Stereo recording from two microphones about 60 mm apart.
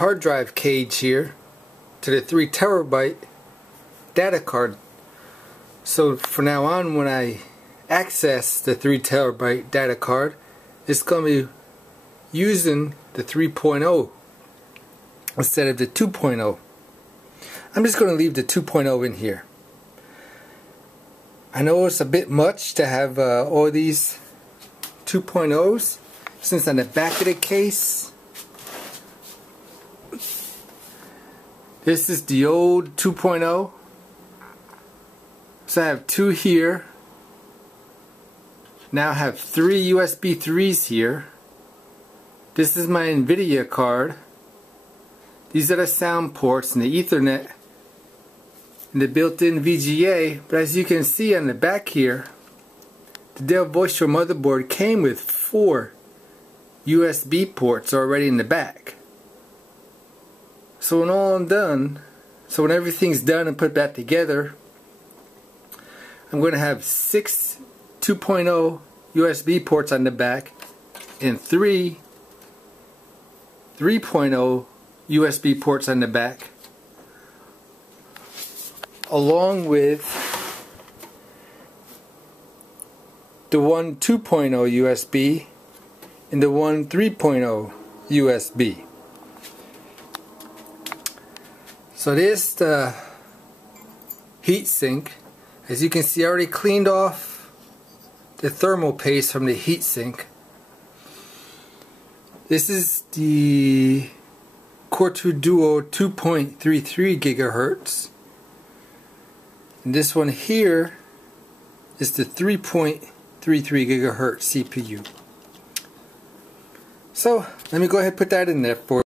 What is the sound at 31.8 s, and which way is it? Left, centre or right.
Speech, centre.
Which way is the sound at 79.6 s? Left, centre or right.
Centre.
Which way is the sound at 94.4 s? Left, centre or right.
Centre.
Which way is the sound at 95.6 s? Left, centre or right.
Centre.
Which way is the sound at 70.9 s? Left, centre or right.
Centre.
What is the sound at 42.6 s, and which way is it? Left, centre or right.
Speech, centre.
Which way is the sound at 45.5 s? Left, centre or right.
Centre.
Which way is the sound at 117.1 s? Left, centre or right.
Centre.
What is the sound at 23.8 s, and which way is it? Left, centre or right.
Speech, centre.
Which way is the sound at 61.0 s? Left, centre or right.
Centre.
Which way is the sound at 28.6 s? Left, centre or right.
Centre.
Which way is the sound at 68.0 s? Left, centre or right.
Centre.